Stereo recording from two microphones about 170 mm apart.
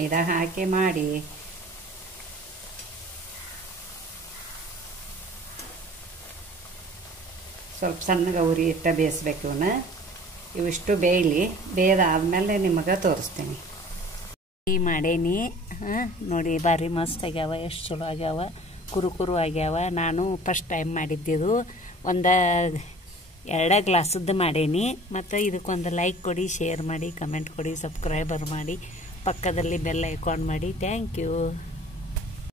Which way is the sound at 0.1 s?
55° right (ahead or behind).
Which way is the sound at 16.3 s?
45° left (ahead or behind).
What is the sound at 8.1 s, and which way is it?
Speech, 50° right (ahead or behind).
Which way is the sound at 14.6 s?
50° left (ahead or behind).